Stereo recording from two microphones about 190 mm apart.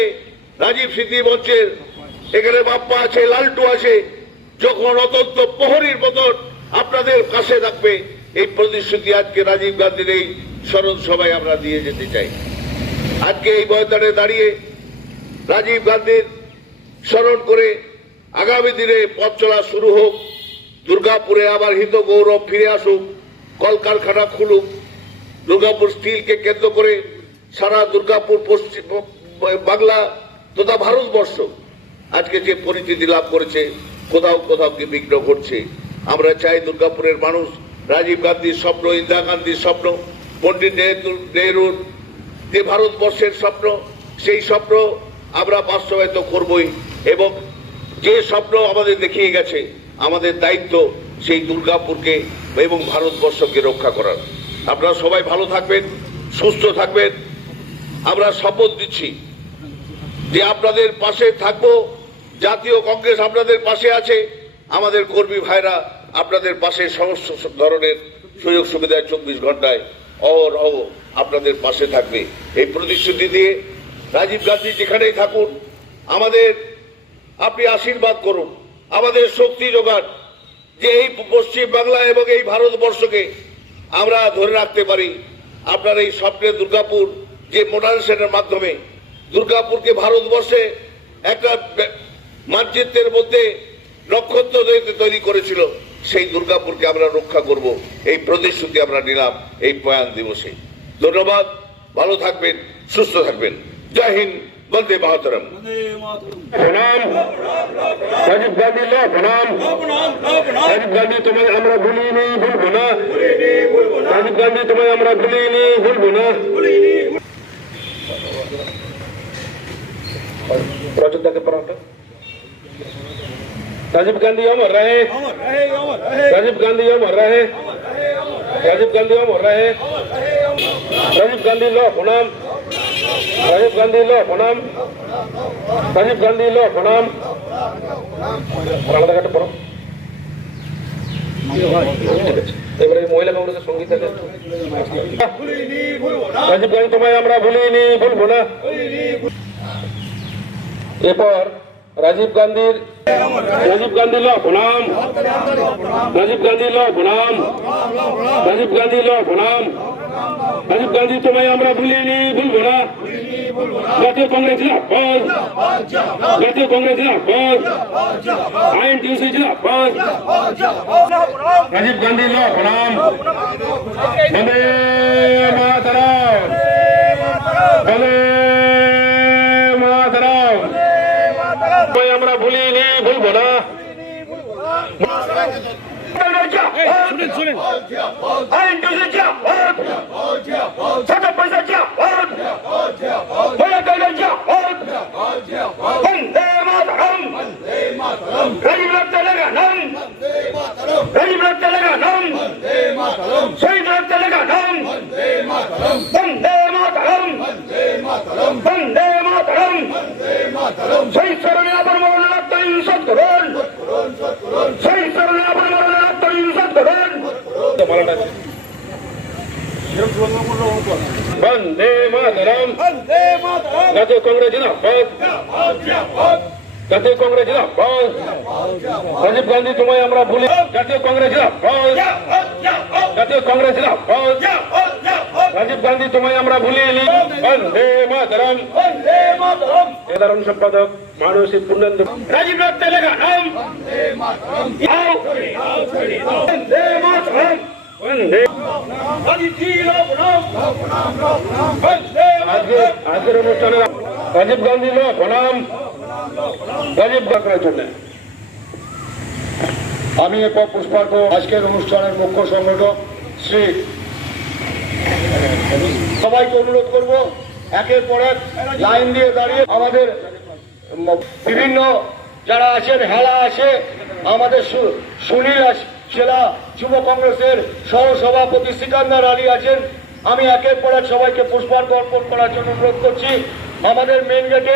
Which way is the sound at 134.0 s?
70° right (ahead or behind).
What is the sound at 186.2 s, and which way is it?
Speech, 70° right (ahead or behind).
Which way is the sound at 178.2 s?
45° right (ahead or behind).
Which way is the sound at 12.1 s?
55° right (ahead or behind).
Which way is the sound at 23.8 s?
65° right (ahead or behind).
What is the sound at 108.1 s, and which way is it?
A man's voice, 65° right (ahead or behind).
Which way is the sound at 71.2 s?
55° right (ahead or behind).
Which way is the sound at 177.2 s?
Centre (ahead or behind).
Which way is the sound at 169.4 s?
15° left (ahead or behind).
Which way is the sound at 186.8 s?
45° right (ahead or behind).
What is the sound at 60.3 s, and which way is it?
A man's voice, 65° right (ahead or behind).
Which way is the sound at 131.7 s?
70° right (ahead or behind).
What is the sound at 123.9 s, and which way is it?
Speech, 75° right (ahead or behind).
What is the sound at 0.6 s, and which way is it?
A man's voice, 70° right (ahead or behind).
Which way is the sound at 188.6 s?
75° right (ahead or behind).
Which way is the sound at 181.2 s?
Centre (ahead or behind).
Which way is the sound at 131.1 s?
85° right.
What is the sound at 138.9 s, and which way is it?
Speech, 50° right (ahead or behind).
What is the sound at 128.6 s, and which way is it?
Speech, 75° right (ahead or behind).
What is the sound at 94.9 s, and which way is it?
A man's voice, 65° right (ahead or behind).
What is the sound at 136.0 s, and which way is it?
Speech, 75° right (ahead or behind).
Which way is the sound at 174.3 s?
55° right (ahead or behind).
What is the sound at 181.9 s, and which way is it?
A man's voice, 45° right (ahead or behind).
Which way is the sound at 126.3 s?
75° right (ahead or behind).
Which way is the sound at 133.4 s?
45° right (ahead or behind).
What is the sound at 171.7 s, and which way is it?
A man's voice, 55° right (ahead or behind).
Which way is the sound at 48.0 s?
75° right (ahead or behind).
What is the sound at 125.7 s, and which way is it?
A man's voice, 30° right (ahead or behind).